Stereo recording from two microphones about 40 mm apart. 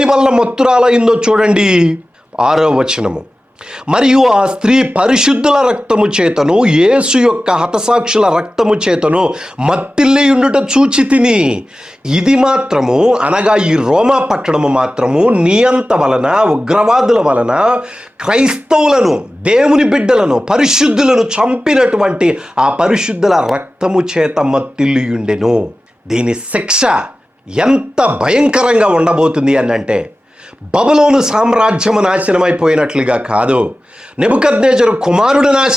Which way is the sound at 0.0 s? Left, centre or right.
Right.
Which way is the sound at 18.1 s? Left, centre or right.
Right.